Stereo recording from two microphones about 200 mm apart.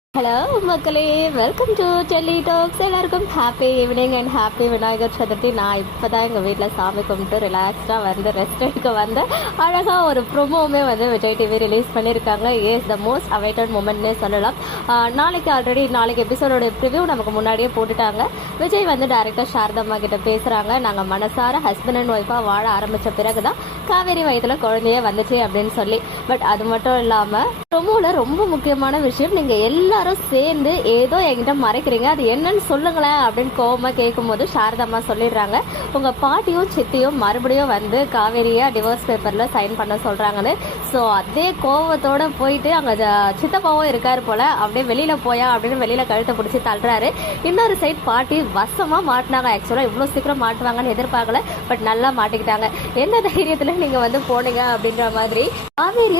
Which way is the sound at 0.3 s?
30° left (ahead or behind).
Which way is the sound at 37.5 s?
25° left (ahead or behind).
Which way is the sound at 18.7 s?
25° left (ahead or behind).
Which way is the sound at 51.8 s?
20° left (ahead or behind).